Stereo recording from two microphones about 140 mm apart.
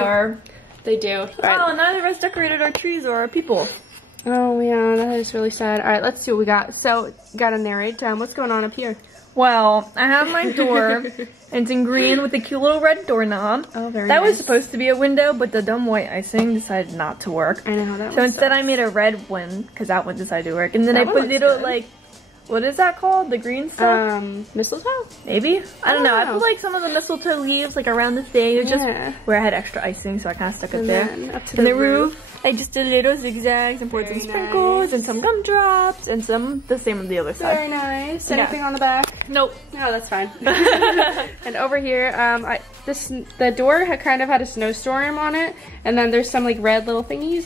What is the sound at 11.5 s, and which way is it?
A woman's voice, 10° right (ahead or behind).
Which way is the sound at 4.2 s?
15° left (ahead or behind).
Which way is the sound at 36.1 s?
25° right (ahead or behind).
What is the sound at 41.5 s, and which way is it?
A woman's voice, 10° left (ahead or behind).